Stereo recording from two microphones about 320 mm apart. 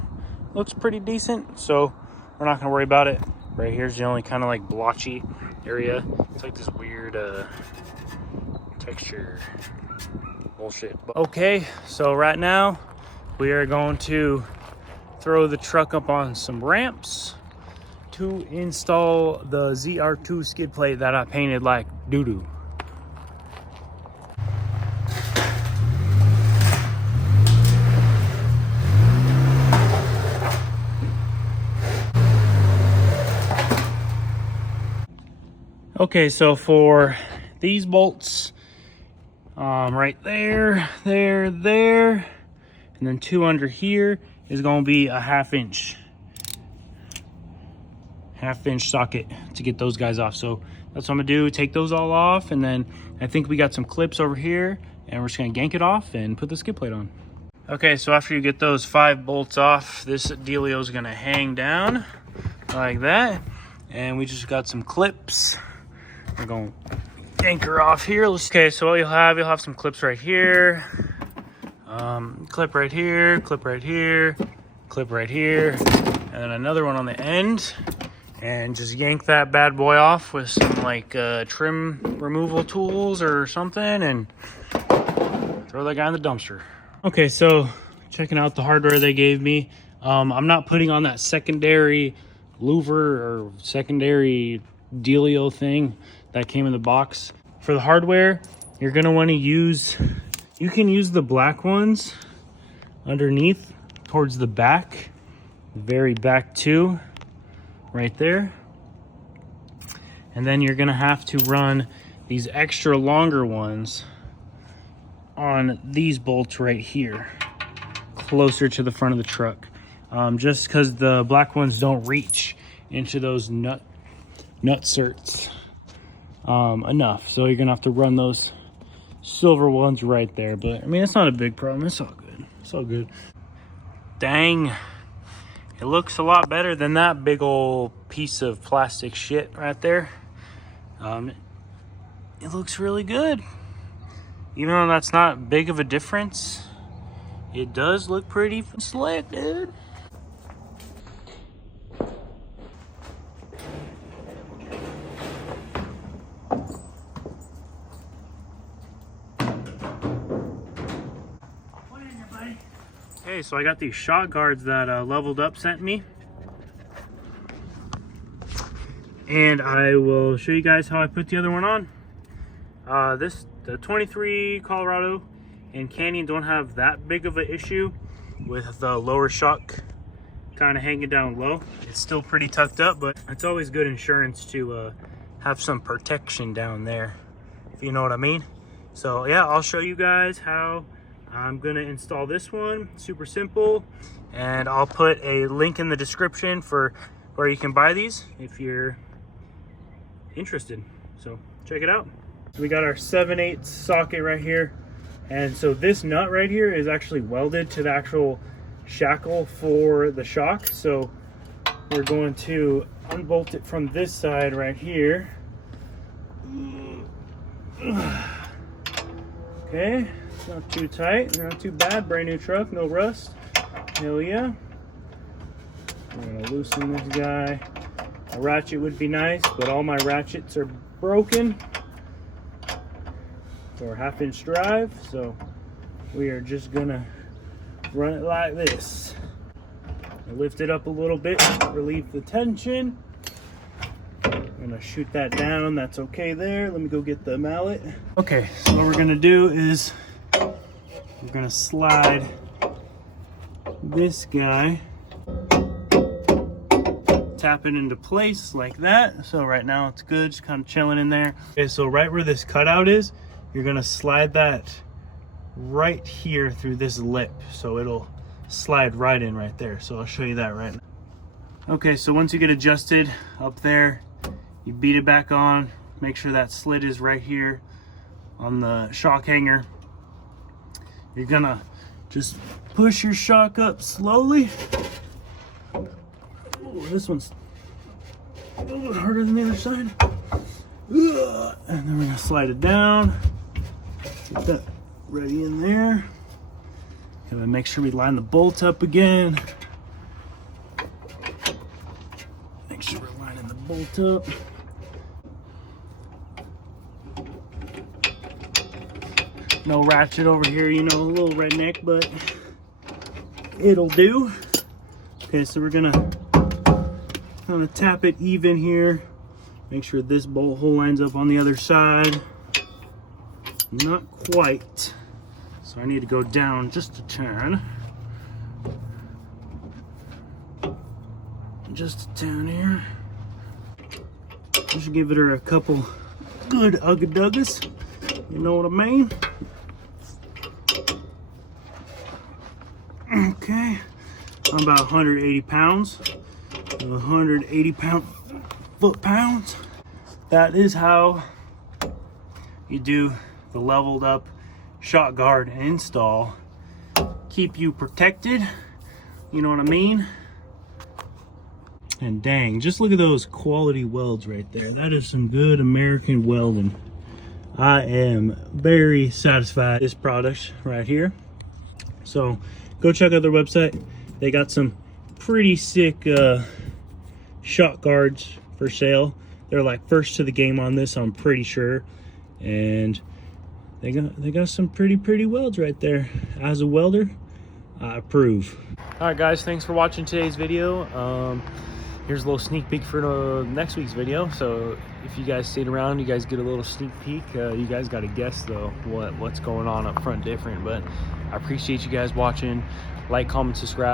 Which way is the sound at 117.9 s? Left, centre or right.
Centre.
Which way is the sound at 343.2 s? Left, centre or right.
Right.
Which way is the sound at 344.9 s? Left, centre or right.
Right.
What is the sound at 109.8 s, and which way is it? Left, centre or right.
Speech, centre.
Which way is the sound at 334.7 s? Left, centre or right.
Right.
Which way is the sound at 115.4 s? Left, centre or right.
Centre.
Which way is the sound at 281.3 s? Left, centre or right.
Right.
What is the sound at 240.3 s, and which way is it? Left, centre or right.
Speech, centre.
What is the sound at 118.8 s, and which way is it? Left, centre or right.
Speech, centre.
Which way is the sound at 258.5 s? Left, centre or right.
Right.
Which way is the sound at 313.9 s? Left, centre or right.
Right.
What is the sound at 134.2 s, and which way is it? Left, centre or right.
A man's voice, centre.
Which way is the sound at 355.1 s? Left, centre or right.
Right.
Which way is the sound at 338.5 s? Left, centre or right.
Right.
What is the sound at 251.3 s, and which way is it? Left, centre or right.
Speech, right.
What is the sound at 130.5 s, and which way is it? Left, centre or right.
Speech, centre.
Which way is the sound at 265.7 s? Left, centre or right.
Centre.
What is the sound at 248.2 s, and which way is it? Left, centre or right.
Speech, right.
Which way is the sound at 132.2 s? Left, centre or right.
Centre.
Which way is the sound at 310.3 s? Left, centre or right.
Right.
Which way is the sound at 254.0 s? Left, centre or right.
Right.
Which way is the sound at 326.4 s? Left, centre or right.
Right.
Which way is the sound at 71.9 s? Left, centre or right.
Centre.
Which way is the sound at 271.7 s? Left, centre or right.
Right.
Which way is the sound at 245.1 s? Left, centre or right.
Centre.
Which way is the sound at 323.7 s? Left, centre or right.
Right.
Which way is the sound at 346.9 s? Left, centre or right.
Right.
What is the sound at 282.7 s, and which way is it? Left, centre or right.
Speech, right.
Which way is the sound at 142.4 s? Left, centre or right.
Centre.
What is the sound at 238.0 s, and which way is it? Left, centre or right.
Speech, centre.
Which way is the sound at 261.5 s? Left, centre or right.
Centre.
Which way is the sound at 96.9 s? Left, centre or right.
Centre.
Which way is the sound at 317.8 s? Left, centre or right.
Right.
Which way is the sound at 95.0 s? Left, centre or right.
Centre.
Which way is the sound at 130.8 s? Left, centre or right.
Centre.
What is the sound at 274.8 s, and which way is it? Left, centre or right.
Speech, right.